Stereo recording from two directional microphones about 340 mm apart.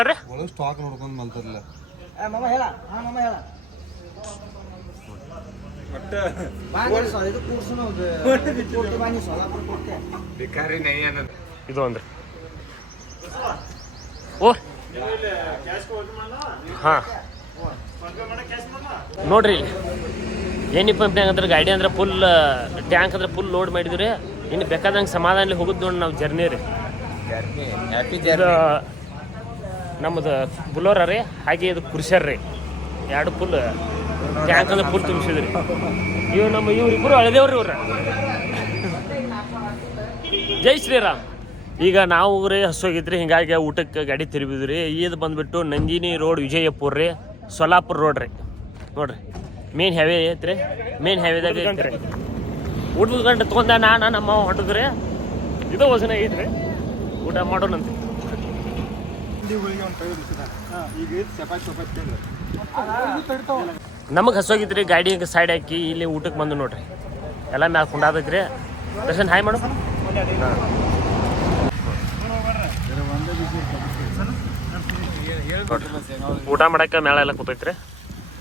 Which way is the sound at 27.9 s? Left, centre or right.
Centre.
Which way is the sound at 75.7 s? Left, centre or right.
Centre.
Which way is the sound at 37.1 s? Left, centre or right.
Centre.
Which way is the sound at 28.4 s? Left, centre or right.
Centre.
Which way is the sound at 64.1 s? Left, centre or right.
Centre.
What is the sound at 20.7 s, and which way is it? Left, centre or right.
A man's voice, centre.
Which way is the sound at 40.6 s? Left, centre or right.
Centre.